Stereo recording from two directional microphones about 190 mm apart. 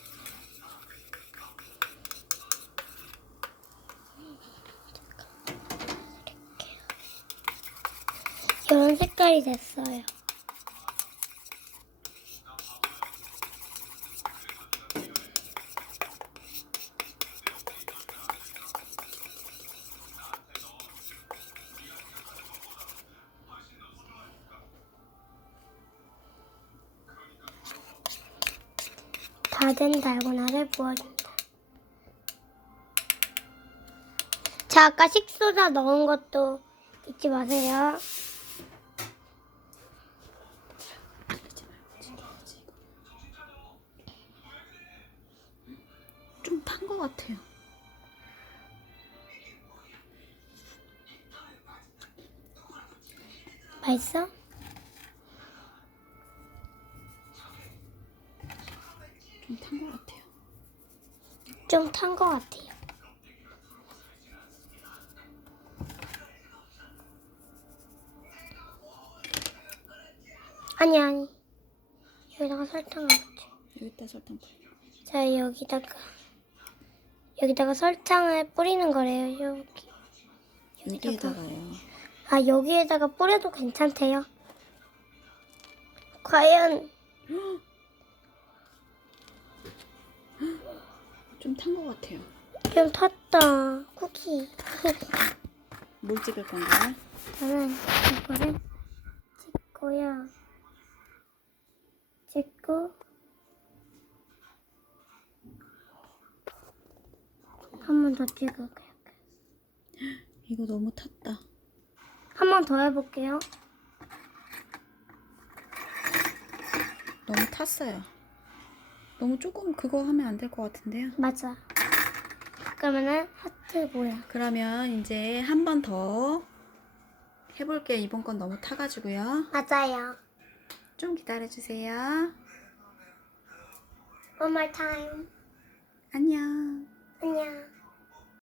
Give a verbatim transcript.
이런 색깔이 됐어요. 다 된 달고나를 부어준다. 자, 아까 식소다 넣은 것도 잊지 마세요. 좀 탄 것 같아요. 맛있어? 좀 탄 것 같아요. 좀 탄 것 같아요. 아니 아니 여기다가 설탕 안 넣지. 여기다 설탕 뿌려. 자, 여기다가 여기다가 설탕을 뿌리는 거래요. 여기 여기에다가요. 아, 여기에다가 뿌려도 괜찮대요. 과연 좀 탄 것 같아요. 좀 탔다. 쿠키. 뭘 찍을 건가요? 저는 이거를 찍고요. 찍고 한 번 더 찍을게요. 이거 너무 탔다. 한 번 더 해볼게요. 너무 탔어요. 너무 조금 그거 하면 안 될 것 같은데요? 맞아. 그러면은 하트 모양. 그러면 이제 한 번 더 해볼게요. 이번 건 너무 타가지고요. 맞아요. 좀 기다려주세요. One more time. 안녕. 안녕.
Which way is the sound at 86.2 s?
15° right (ahead or behind).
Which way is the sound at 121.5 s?
5° right (ahead or behind).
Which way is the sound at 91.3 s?
45° left (ahead or behind).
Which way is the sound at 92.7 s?
10° right (ahead or behind).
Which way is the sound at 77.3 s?
5° right (ahead or behind).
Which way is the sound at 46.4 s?
35° left (ahead or behind).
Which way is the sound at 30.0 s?
15° right (ahead or behind).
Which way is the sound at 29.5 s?
15° right (ahead or behind).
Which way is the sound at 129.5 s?
Centre (ahead or behind).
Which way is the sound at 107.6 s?
10° right (ahead or behind).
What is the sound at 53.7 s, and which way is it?
A woman's voice, 20° right (ahead or behind).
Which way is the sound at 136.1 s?
15° left (ahead or behind).